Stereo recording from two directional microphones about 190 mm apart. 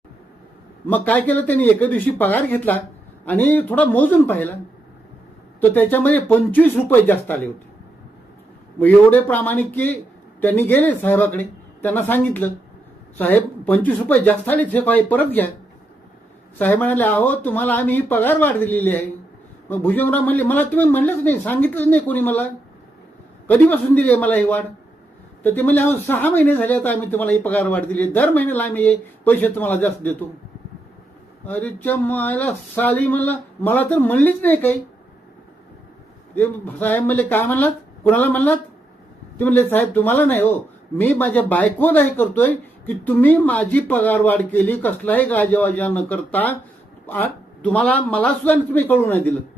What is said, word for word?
मग काय केलं त्यांनी, एका दिवशी पगार घेतला आणि थोडा मोजून पाहिला तर त्याच्यामध्ये पंचवीस रुपये जास्त आले होते. मग एवढे प्रामाणिक की त्यांनी गेले साहेबाकडे, त्यांना सांगितलं साहेब पंचवीस रुपये जास्त आले, हे काय परत घ्या. साहेब म्हणाले अहो तुम्हाला आम्ही ही पगार वाढ दिलेली आहे. मग भुजंगराव म्हणले मला तुम्ही म्हणलंच नाही, सांगितलंच नाही कोणी मला, कधीपासून दिली आहे मला ही वाढ. तर ते म्हणले अहो सहा महिने झाले आता आम्ही तुम्हाला ही पगार वाढ दिली, दर महिन्याला आम्ही हे पैसे तुम्हाला जास्त देतो. अरे च्या मला साली म्हणला मला तर म्हणलीच नाही काही. ते साहेब म्हणले काय म्हणलात, कुणाला म्हणलात. ते म्हणले साहेब तुम्हाला नाही हो, मी माझ्या बायकोला हे करतोय की तुम्ही माझी पगार वाढ केली, कसलाही गाजावाजा न करता तुम्हाला मला सुद्धा तुम्ही कळू नाही दिलं.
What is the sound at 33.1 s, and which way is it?
Speech, 10° left (ahead or behind).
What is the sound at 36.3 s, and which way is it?
Speech, 10° left (ahead or behind).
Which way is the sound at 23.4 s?
10° left (ahead or behind).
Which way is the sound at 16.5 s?
10° left (ahead or behind).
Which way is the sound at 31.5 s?
10° left (ahead or behind).